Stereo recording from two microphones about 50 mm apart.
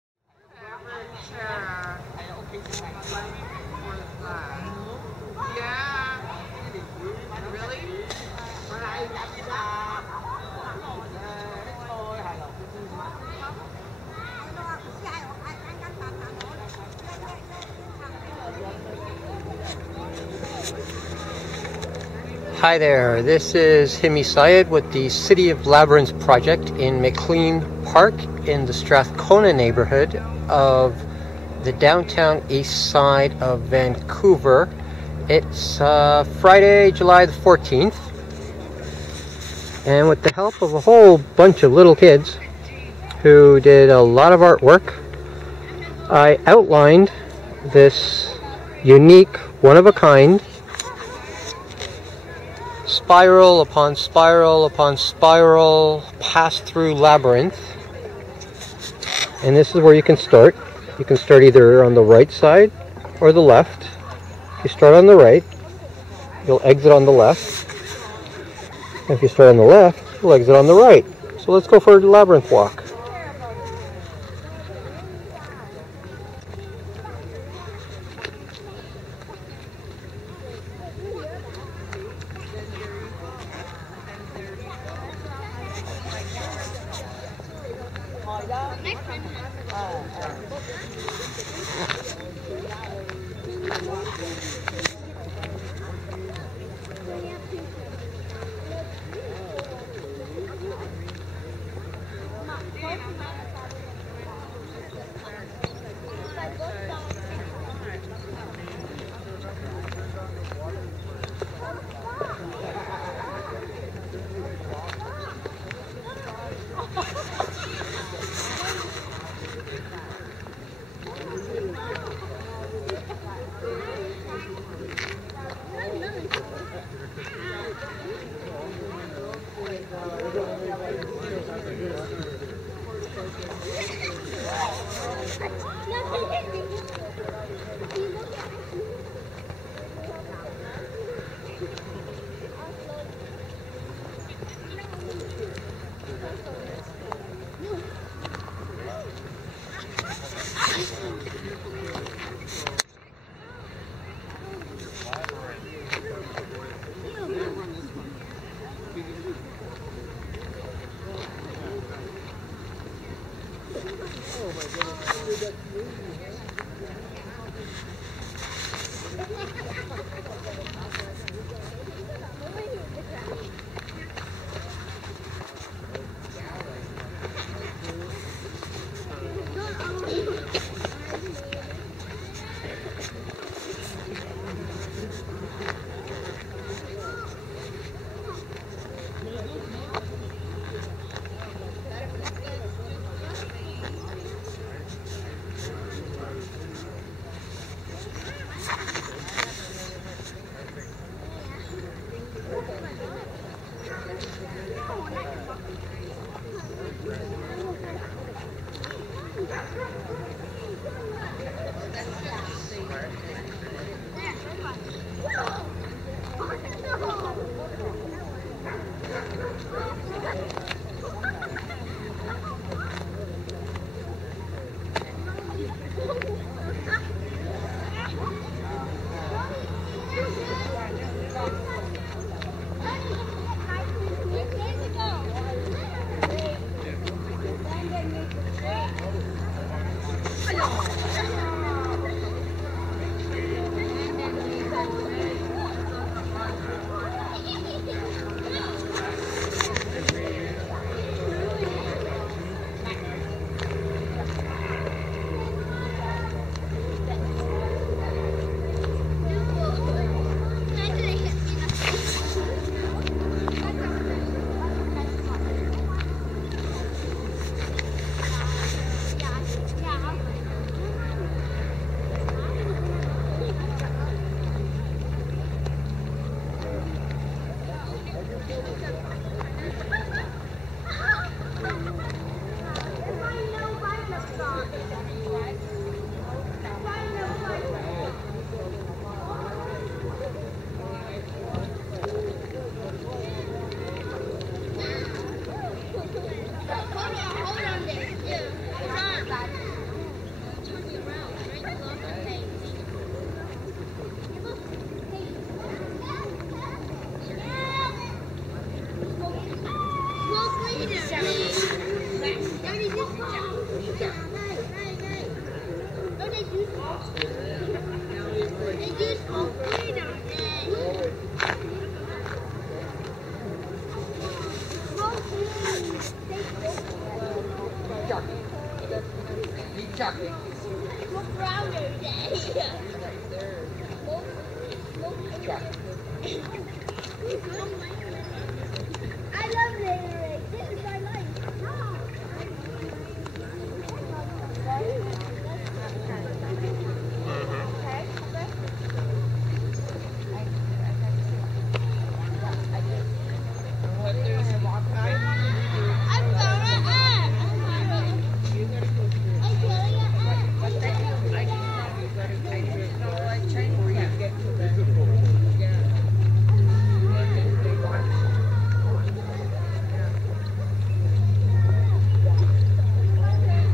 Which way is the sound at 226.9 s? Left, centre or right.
Centre.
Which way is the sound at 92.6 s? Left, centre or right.
Centre.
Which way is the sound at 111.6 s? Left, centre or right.
Centre.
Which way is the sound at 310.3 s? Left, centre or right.
Centre.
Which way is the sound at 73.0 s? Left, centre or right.
Centre.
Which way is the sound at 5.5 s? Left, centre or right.
Centre.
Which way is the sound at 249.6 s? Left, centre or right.
Centre.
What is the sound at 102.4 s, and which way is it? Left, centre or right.
Vehicle, centre.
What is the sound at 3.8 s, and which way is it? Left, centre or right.
Vehicle, centre.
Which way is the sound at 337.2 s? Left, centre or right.
Centre.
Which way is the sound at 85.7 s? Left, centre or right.
Centre.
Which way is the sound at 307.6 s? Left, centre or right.
Centre.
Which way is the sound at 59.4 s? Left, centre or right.
Centre.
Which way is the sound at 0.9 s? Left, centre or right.
Centre.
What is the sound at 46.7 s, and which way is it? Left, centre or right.
A man's voice, centre.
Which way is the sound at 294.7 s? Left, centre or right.
Centre.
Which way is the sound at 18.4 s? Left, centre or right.
Centre.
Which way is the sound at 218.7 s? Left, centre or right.
Centre.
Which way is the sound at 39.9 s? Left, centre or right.
Centre.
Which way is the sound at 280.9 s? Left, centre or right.
Centre.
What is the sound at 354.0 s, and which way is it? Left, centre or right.
Vehicle, centre.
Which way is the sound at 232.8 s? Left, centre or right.
Centre.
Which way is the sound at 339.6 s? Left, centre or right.
Centre.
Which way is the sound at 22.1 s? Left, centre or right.
Centre.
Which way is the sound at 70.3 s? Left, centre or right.
Centre.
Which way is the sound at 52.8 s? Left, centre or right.
Centre.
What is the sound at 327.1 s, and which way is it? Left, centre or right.
Vehicle, centre.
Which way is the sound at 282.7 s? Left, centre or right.
Centre.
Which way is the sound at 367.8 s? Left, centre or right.
Centre.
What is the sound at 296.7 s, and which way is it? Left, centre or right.
Vehicle, centre.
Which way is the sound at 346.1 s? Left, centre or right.
Centre.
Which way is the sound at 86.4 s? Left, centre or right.
Centre.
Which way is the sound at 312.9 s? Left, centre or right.
Centre.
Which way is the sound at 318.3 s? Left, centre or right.
Centre.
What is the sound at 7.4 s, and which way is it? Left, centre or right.
Vehicle, centre.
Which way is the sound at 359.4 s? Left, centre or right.
Centre.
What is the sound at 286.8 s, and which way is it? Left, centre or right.
Vehicle, centre.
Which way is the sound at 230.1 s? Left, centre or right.
Centre.